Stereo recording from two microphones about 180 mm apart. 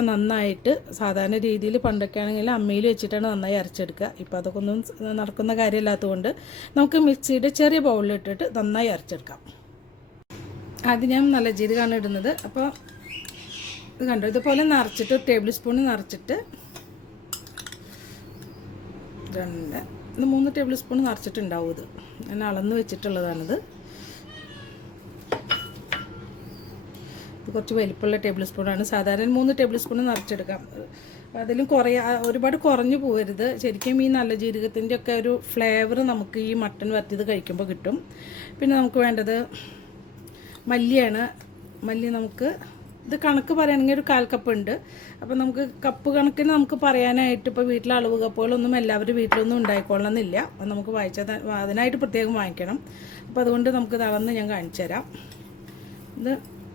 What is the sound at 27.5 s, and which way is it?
Speech, 35° left (ahead or behind).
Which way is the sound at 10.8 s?
40° left (ahead or behind).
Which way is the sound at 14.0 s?
50° left (ahead or behind).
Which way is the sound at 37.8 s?
55° left (ahead or behind).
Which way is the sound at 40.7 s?
50° left (ahead or behind).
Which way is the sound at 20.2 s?
45° left (ahead or behind).